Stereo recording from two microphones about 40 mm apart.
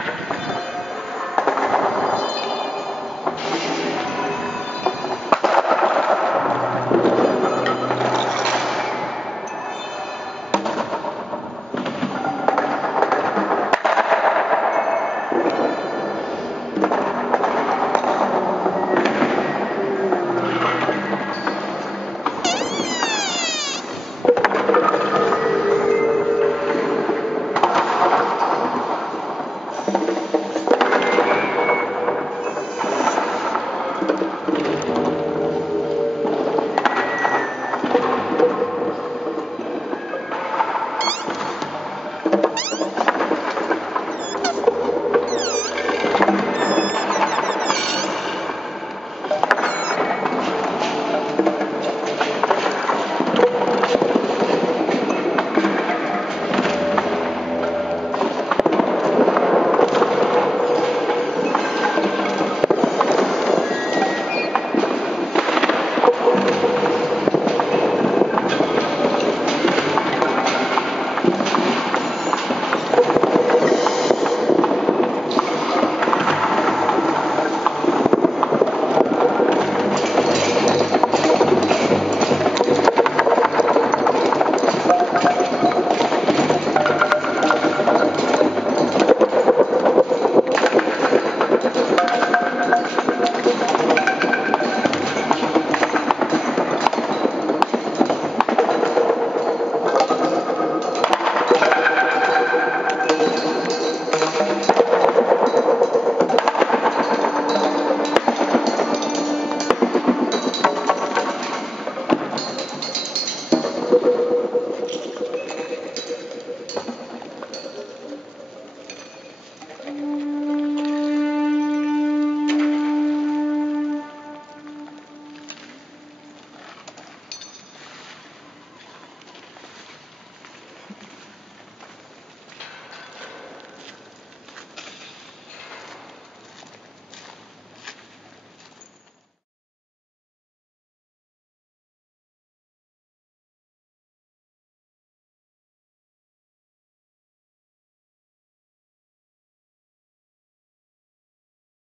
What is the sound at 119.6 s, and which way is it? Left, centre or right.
Wind instrument, centre.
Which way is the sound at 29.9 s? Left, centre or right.
Centre.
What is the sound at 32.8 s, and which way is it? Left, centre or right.
Vehicle, centre.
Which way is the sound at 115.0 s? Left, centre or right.
Centre.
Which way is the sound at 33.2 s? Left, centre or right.
Centre.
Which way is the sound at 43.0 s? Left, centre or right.
Centre.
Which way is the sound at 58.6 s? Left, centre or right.
Centre.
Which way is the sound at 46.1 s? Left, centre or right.
Centre.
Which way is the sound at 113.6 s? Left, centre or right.
Centre.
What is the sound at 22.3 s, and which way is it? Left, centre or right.
Vehicle, centre.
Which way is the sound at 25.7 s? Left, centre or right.
Left.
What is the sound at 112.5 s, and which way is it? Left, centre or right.
Music, centre.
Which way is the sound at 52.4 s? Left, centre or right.
Centre.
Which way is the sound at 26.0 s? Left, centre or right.
Centre.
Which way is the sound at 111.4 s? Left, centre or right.
Centre.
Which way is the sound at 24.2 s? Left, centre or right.
Centre.